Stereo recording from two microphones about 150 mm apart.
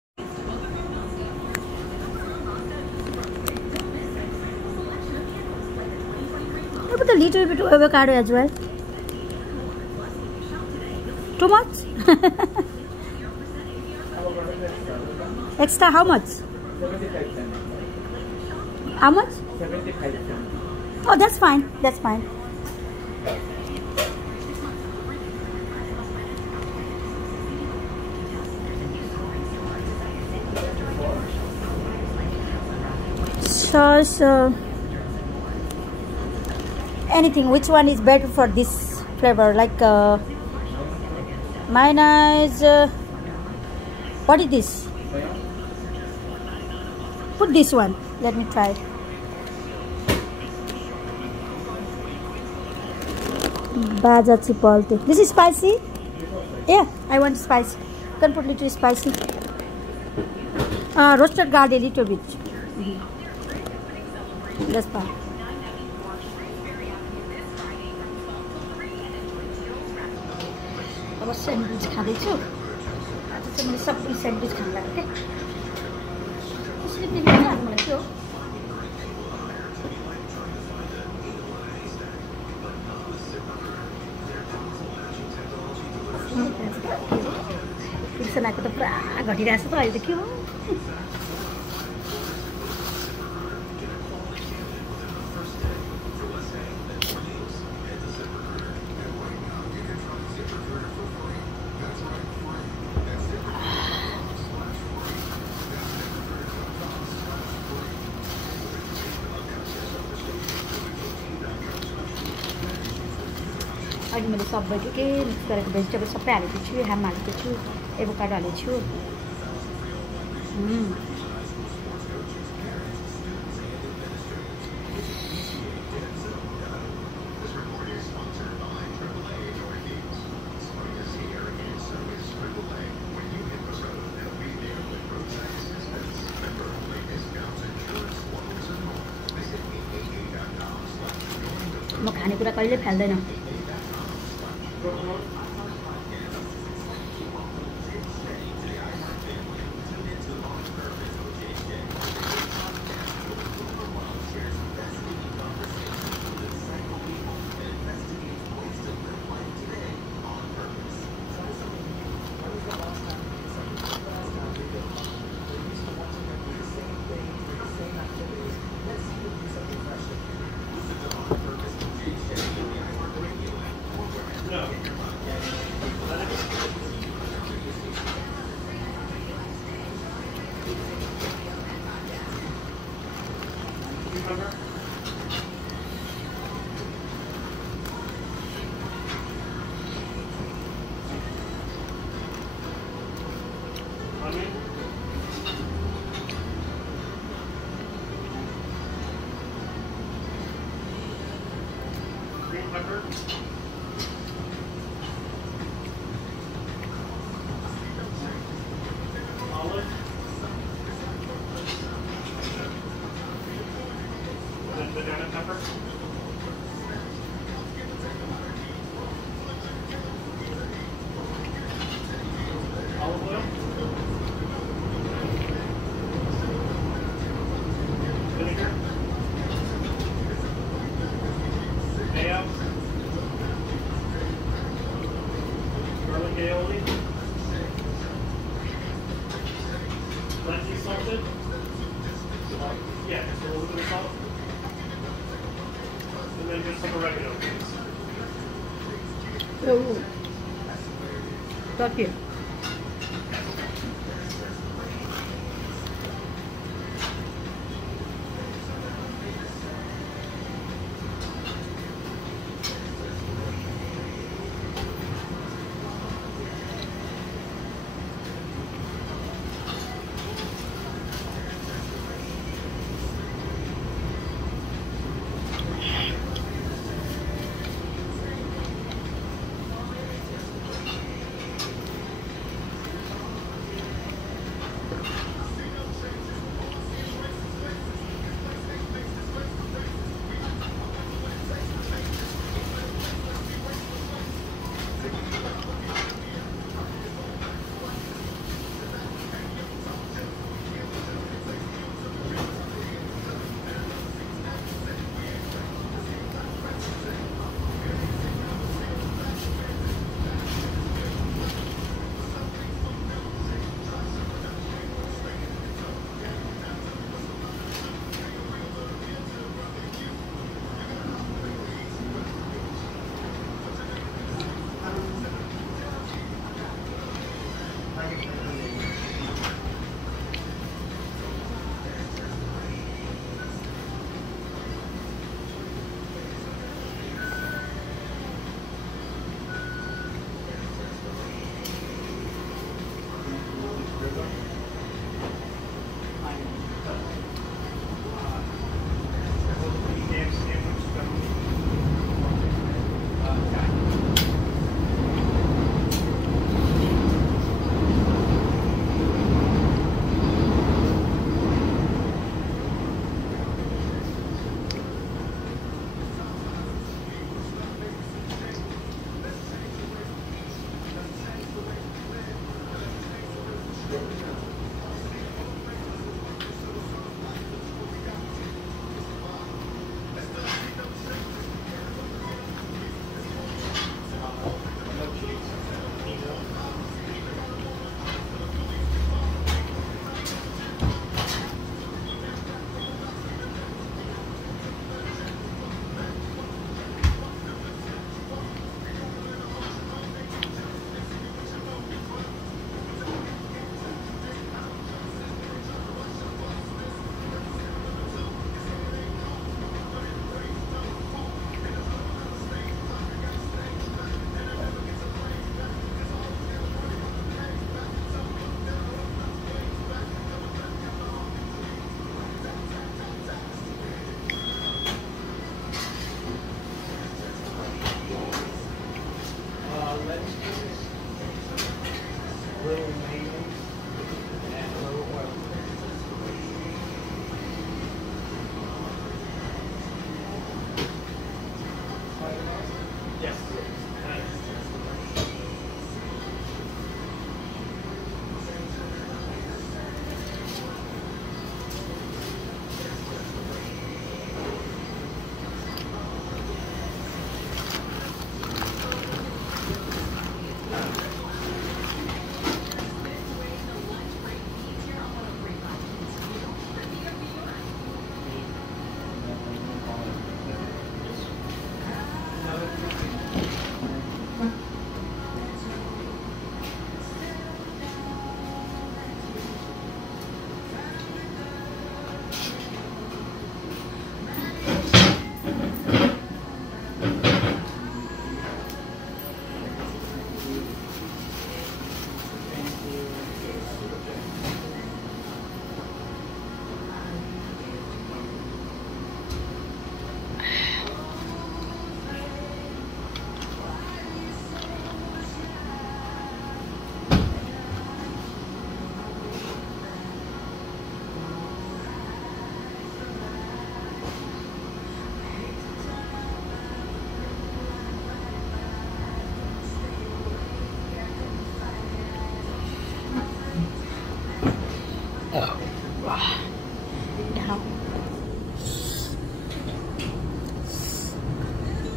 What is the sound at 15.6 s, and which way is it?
A woman's voice, 15° left (ahead or behind).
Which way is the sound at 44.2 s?
30° left (ahead or behind).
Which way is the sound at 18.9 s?
10° left (ahead or behind).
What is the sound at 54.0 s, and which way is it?
A woman's voice, 20° left (ahead or behind).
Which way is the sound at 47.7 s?
25° left (ahead or behind).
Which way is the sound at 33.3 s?
15° left (ahead or behind).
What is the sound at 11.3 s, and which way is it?
A woman's voice, 10° left (ahead or behind).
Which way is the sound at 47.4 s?
40° left (ahead or behind).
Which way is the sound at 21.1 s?
15° left (ahead or behind).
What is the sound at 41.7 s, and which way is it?
A woman's voice, 25° left (ahead or behind).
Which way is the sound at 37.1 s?
15° left (ahead or behind).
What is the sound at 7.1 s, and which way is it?
A woman's voice, 10° left (ahead or behind).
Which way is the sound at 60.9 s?
20° left (ahead or behind).